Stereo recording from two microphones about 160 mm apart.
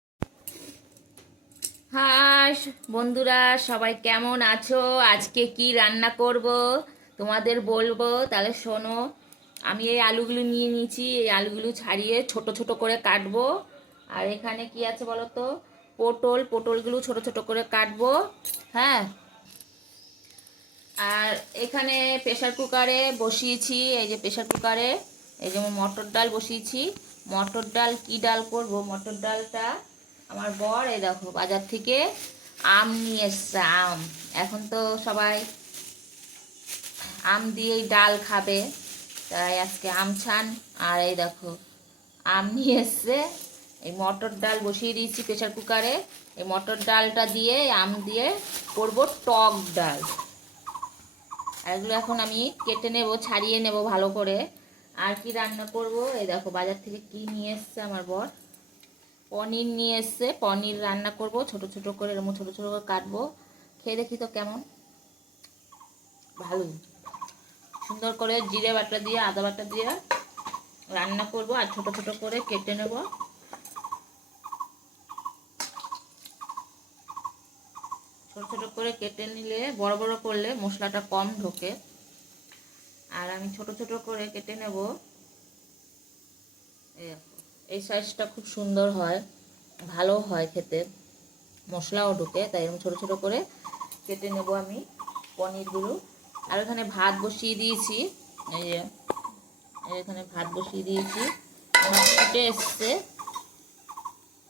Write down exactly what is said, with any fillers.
High বন্ধুরা, সবাই কেমন আছো? আজকে কি রান্না করব তোমাদের বলবো, তাহলে শোনো। আমি এই আলুগুলো নিয়ে নিয়েছি, এই আলুগুলো ছাড়িয়ে ছোট ছোট করে কাটবো। আর এখানে কি আছে বলো তো, পটল, পটলগুলো ছোট ছোট করে কাটবো। হ্যাঁ, আর এখানে প্রেসার কুকারে বসিয়েছি, এই যে প্রেসার কুকারে এই যেমন মটর ডাল বসিয়েছি। মটর ডাল কি ডাল করব, মটর ডালটা আমার বর এই দেখো বাজার থেকে আম নিয়ে এসছে। আম এখন তো সবাই আম দিয়েই ডাল খাবে, তাই আজকে আম ছান। আর এই দেখো আম নিয়ে এসছে, এই মটর ডাল বসিয়ে দিয়েছি প্রেসার কুকারে। এই মটর ডালটা দিয়ে আম দিয়ে করব টক ডাল। আর এগুলো এখন আমি কেটে নেব, ছাড়িয়ে নেব ভালো করে। আর কি রান্না করব, এই দেখো বাজার থেকে কি নিয়ে এসছে আমার বর, পনির নিয়ে এসছে। পনির রান্না করব, ছোট ছোট করে এরকম ছোট ছোট করে কাটবো। খেয়ে দেখি তো কেমন, ভালো সুন্দর করে জিরে বাটা দিয়ে আদা বাটা দিয়ে রান্না করব। আর ছোট ছোট করে কেটে নেব। ছোট ছোট করে কেটে নিলে, বড় বড় করলে মশলাটা কম ঢোকে। আর আমি ছোট ছোট করে কেটে নেব। এই সাইজটা খুব সুন্দর হয়, ভালো হয় খেতে, মশলাও ঢোকে, তাই আমি ছোট ছোট করে কেটে নেব আমি পনিরগুলো। আর এখানে ভাত বসিয়ে দিয়েছি, এই যে এখানে ভাত বসিয়ে দিয়েছি, ফুটে এসছে।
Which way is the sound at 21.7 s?
20° left (ahead or behind).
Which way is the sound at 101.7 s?
10° right (ahead or behind).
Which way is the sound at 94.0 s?
5° left (ahead or behind).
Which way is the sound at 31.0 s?
25° left (ahead or behind).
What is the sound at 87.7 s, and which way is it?
Speech, 20° left (ahead or behind).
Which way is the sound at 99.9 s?
30° left (ahead or behind).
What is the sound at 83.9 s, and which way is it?
Speech, 15° left (ahead or behind).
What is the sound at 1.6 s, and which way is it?
Female singing, 15° left (ahead or behind).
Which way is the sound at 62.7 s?
20° left (ahead or behind).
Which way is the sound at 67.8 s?
25° left (ahead or behind).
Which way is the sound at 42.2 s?
20° left (ahead or behind).